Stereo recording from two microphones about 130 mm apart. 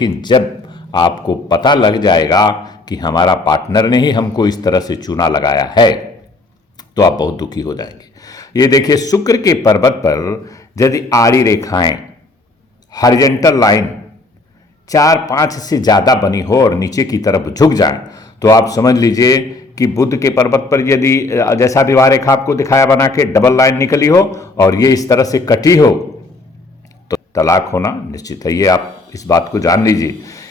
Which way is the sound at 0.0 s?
35° left (ahead or behind).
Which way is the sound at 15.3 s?
25° left (ahead or behind).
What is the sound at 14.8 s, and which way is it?
Speech, 25° left (ahead or behind).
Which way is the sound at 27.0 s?
25° left (ahead or behind).